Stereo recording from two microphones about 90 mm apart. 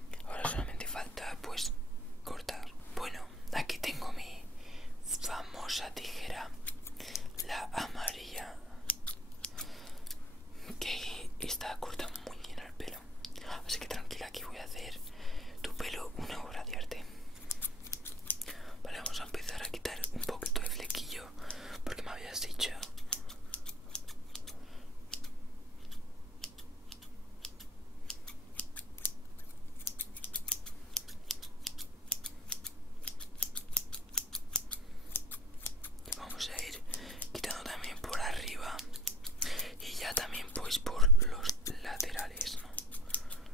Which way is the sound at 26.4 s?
10° left (ahead or behind).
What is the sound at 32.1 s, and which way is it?
Scissors, 10° left (ahead or behind).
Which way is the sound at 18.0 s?
20° left (ahead or behind).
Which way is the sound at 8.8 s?
15° left (ahead or behind).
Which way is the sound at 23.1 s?
10° left (ahead or behind).